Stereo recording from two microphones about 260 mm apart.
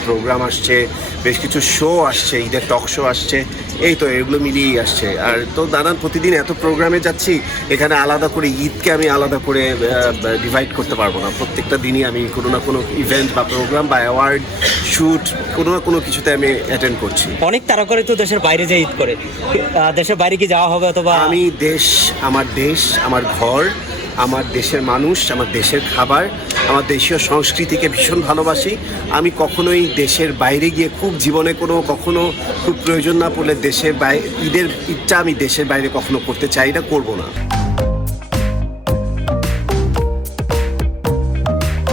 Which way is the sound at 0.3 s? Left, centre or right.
Centre.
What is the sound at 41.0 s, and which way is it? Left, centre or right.
Music, centre.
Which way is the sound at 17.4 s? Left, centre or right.
Right.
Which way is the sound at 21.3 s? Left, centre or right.
Centre.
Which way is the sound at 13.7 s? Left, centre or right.
Centre.